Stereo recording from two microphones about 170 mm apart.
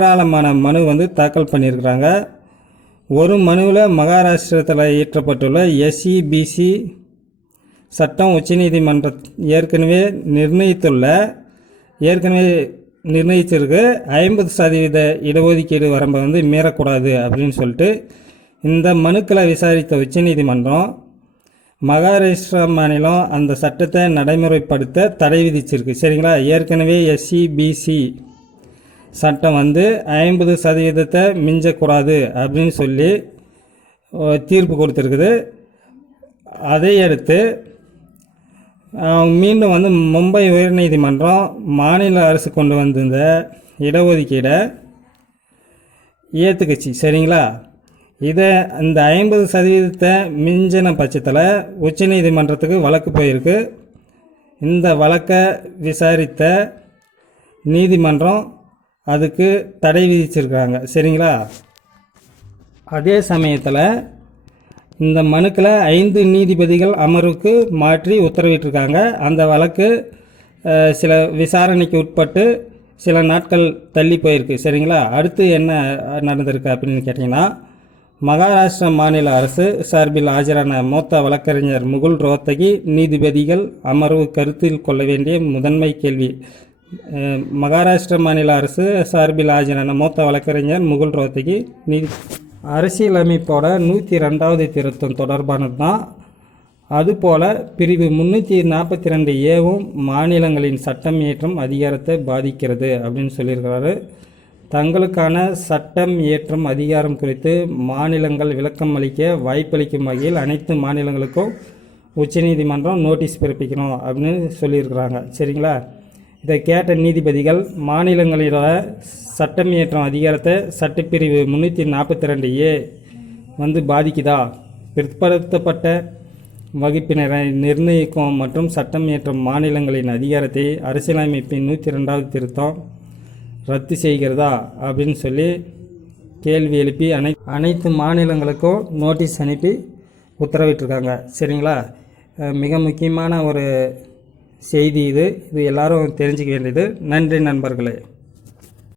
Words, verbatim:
ஏராளமான மனு வந்து தாக்கல் பண்ணியிருக்கிறாங்க. ஒரு மனுவில் மகாராஷ்டிரத்தில் இயற்றப்பட்டுள்ள எஸ்சி பிசி சட்டம் உச்சநீதிமன்றம் ஏற்கனவே நிர்ணயித்துள்ள ஏற்கனவே நிர்ணயிச்சிருக்கு ஐம்பது சதவீத இடஒதுக்கீடு வரம்பை வந்து மீறக்கூடாது அப்படின்னு சொல்லிட்டு இந்த மனுக்களை விசாரித்த உச்சநீதிமன்றம் மகாராஷ்டிரா மாநிலம் அந்த சட்டத்தை நடைமுறைப்படுத்த தடை விதிச்சிருக்கு. சரிங்களா, ஏற்கனவே எஸ்சி பிசி சட்டம் வந்து ஐம்பது சதவீதத்தை மிஞ்சக்கூடாது அப்படின்னு சொல்லி தீர்ப்பு கொடுத்துருக்குது. அதை அடுத்து மீண்டும் வந்து மும்பை உயர்நீதிமன்றம் மாநில அரசு கொண்டு வந்திருந்த இடஒதுக்கீடை ஏற்றுக்குச்சு. சரிங்களா, இதை இந்த ஐம்பது சதவீதத்தை மிஞ்சின பட்சத்தில் உச்சநீதிமன்றத்துக்கு வழக்கு போயிருக்கு. இந்த வழக்கை விசாரித்த நீதிமன்றம் அதுக்கு தடை விதிச்சிருக்காங்க. சரிங்களா, அதே சமயத்தில் இந்த மனுக்களை ஐந்து நீதிபதிகள் அமர்வுக்கு மாற்றி உத்தரவிட்டிருக்காங்க. அந்த வழக்கு சில விசாரணைக்கு உட்பட்டு சில நாட்கள் தள்ளி போயிருக்கு. சரிங்களா, அடுத்து என்ன நடந்திருக்கு அப்படின்னு கேட்டிங்கன்னா, மகாராஷ்டிரா மாநில அரசு சார்பில் ஆஜரான மூத்த வழக்கறிஞர் முகுல் ரோத்தகி நீதிபதிகள் அமர்வு கருத்தில் கொள்ள வேண்டிய முதன்மை கேள்வி. மகாராஷ்டிரா மாநில அரசு சார்பில் ஆஜரான மூத்த வழக்கறிஞர் முகுல் ரோத்தகி நீதி அரசியலமைப்போட நூற்றி ரெண்டாவது திருத்தம் தொடர்பானது தான். அதுபோல் பிரிவு முந்நூற்றி நாற்பத்தி ரெண்டு ஏவும் மாநிலங்களின் சட்டம் இயற்றும் அதிகாரத்தை பாதிக்கிறது அப்படின்னு சொல்லியிருக்கிறாரு. தங்களுக்கான சட்டம் இயற்றும் அதிகாரம் குறித்து மாநிலங்கள் விளக்கம் அளிக்க வாய்ப்பளிக்கும் வகையில் அனைத்து மாநிலங்களுக்கும் உச்சநீதிமன்றம் நோட்டீஸ் பிறப்பிக்கணும் அப்படின்னு சொல்லியிருக்கிறாங்க. சரிங்களா, இதை கேட்ட நீதிபதிகள் மாநிலங்களோட சட்டம் இயற்றும் அதிகாரத்தை சட்டப்பிரிவு முந்நூற்றி நாற்பத்தி ரெண்டு ஏ வந்து பாதிக்குதா, பிற்படுத்தப்பட்ட வகுப்பினரை நிர்ணயிக்கும் மற்றும் சட்டம் இயற்றும் மாநிலங்களின் அதிகாரத்தை அரசியலமைப்பின் நூற்றி ரெண்டாவது திருத்தம் ரத்து செய்கிறதா அப்படின்னு சொல்லி கேள்வி எழுப்பி அனை அனைத்து மாநிலங்களுக்கும் நோட்டீஸ் அனுப்பி உத்தரவிட்டிருக்காங்க. சரிங்களா, மிக முக்கியமான ஒரு செய்தி இது. இது எல்லாரும் தெரிஞ்சுக்க வேண்டியது. நன்றி நண்பர்களே.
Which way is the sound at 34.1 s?
50° right (ahead or behind).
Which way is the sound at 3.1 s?
50° right (ahead or behind).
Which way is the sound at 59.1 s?
40° right (ahead or behind).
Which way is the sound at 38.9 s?
50° right (ahead or behind).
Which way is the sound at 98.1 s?
45° right (ahead or behind).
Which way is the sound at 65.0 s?
55° right (ahead or behind).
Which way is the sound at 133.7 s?
30° right (ahead or behind).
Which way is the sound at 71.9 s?
40° right (ahead or behind).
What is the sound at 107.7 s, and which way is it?
Speech, 40° right (ahead or behind).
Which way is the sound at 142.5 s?
20° right (ahead or behind).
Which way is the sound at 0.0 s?
40° right (ahead or behind).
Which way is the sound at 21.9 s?
35° right (ahead or behind).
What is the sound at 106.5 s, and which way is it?
Speech, 30° right (ahead or behind).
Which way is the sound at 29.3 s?
50° right (ahead or behind).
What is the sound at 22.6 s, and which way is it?
A man's voice, 50° right (ahead or behind).